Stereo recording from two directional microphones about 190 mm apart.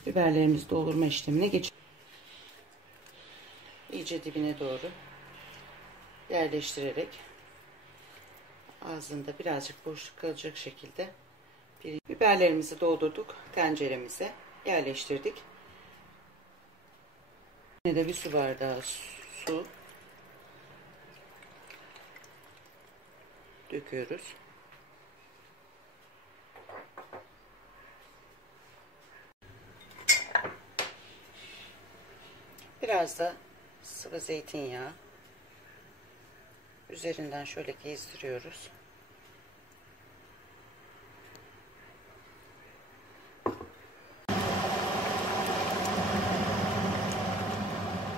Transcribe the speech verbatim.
Biberlerimizi doldurma işlemine geçelim. İyice dibine doğru yerleştirerek ağzında birazcık boşluk kalacak şekilde biberlerimizi doldurduk, tenceremize yerleştirdik. Yine de bir su bardağı su döküyoruz. Biraz da sıvı zeytinyağı üzerinden şöyle gezdiriyoruz.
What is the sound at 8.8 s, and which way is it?
Speech, 30° right (ahead or behind).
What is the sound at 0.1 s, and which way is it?
Speech, 35° right (ahead or behind).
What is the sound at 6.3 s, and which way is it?
Speech, 35° right (ahead or behind).